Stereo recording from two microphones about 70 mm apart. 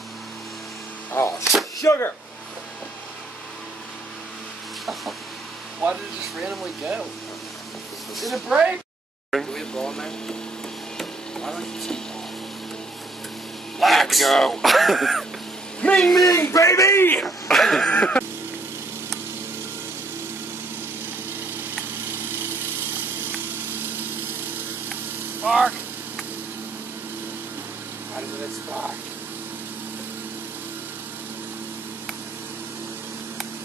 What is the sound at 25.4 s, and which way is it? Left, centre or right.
Vehicle, centre.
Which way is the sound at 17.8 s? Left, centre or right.
Centre.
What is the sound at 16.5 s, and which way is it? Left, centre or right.
Speech, left.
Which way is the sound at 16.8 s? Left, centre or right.
Left.